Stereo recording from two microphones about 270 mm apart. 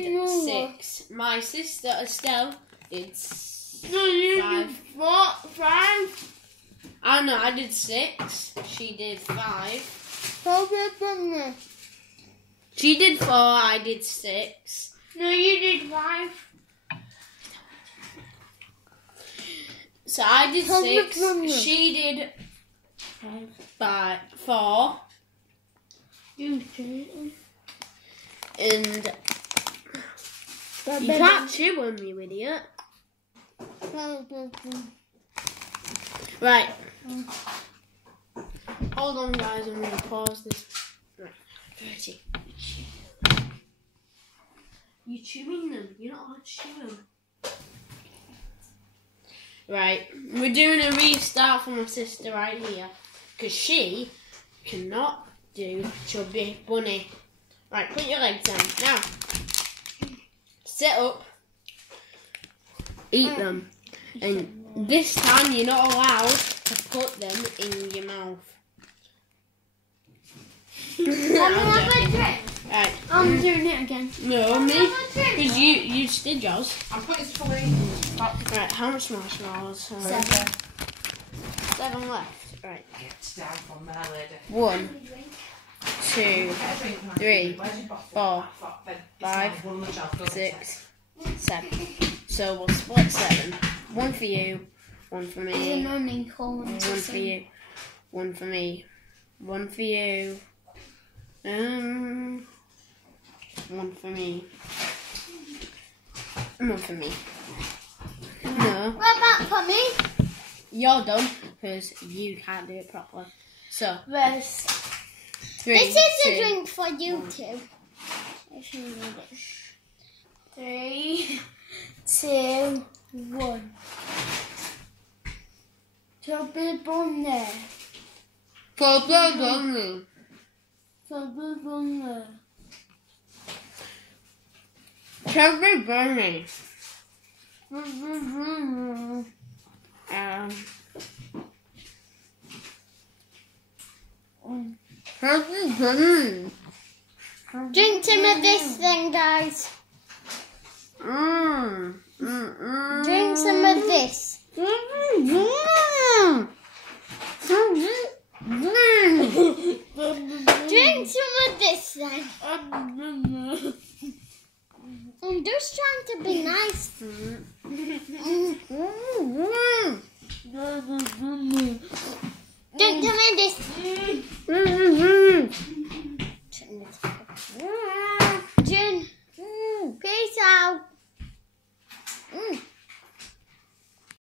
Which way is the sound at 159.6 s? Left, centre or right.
Centre.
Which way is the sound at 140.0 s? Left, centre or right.
Centre.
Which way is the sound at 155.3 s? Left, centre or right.
Centre.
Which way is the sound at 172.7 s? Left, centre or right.
Centre.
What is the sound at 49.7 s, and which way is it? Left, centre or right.
A woman's voice, centre.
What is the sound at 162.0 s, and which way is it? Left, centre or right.
Speech, centre.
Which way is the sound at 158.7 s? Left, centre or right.
Centre.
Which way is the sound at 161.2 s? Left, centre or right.
Centre.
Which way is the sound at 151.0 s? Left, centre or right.
Centre.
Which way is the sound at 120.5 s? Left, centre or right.
Centre.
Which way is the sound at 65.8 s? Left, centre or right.
Centre.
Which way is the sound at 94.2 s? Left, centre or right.
Centre.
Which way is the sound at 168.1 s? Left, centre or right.
Centre.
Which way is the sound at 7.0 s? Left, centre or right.
Centre.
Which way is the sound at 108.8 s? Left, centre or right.
Centre.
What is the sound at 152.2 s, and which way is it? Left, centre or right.
Child singing, centre.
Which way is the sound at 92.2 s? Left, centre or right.
Centre.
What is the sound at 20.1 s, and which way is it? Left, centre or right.
Speech, centre.